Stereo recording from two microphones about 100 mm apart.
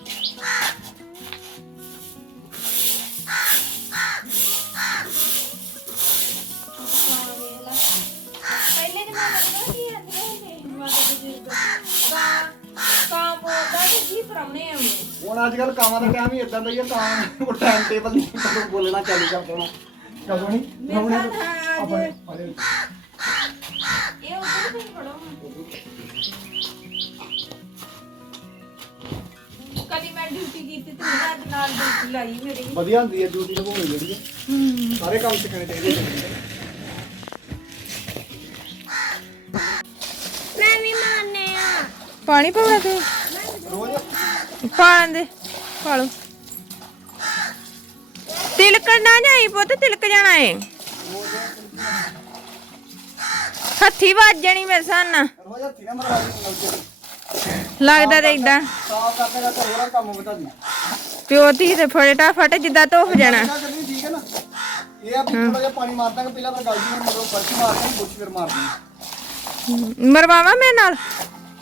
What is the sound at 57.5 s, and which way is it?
Speech, centre (ahead or behind).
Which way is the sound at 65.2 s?
5° left (ahead or behind).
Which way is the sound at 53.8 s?
10° left (ahead or behind).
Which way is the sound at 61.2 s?
20° left (ahead or behind).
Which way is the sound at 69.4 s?
15° left (ahead or behind).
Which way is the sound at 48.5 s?
15° left (ahead or behind).